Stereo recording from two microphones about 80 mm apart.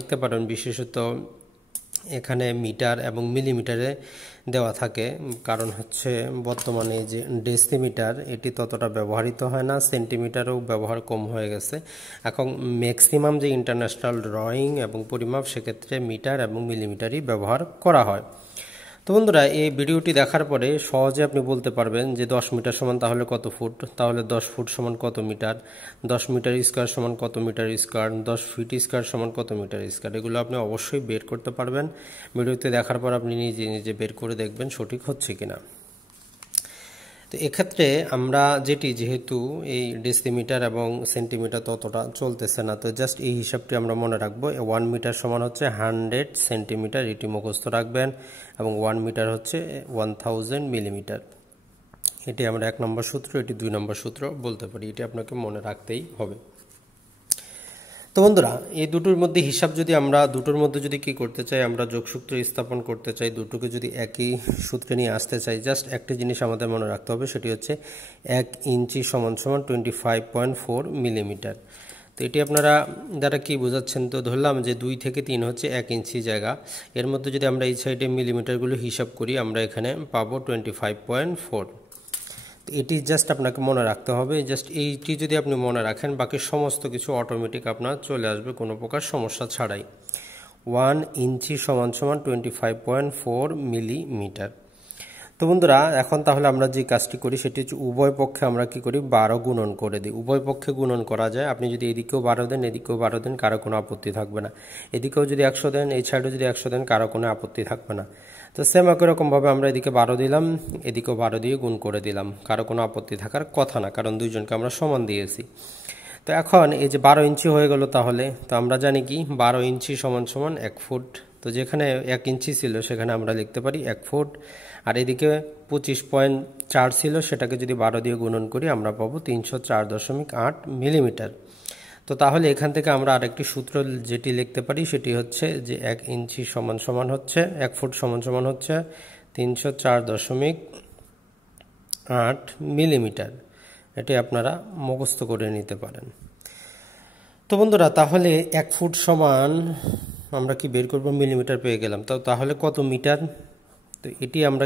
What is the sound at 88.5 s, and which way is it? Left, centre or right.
Speech, centre.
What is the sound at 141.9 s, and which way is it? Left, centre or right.
Speech, right.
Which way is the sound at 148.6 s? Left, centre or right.
Right.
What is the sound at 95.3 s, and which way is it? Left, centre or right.
A man's voice, right.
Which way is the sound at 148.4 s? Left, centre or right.
Right.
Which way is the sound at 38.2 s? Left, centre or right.
Centre.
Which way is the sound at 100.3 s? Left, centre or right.
Centre.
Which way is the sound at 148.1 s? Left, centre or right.
Centre.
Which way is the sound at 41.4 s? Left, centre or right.
Right.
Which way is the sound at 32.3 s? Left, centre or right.
Centre.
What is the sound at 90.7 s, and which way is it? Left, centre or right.
Speech, right.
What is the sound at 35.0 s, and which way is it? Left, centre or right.
Speech, right.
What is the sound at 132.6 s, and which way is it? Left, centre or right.
Speech, centre.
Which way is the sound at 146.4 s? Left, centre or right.
Right.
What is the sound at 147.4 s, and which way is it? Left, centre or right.
A man's voice, centre.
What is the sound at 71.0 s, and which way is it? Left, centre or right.
Speech, centre.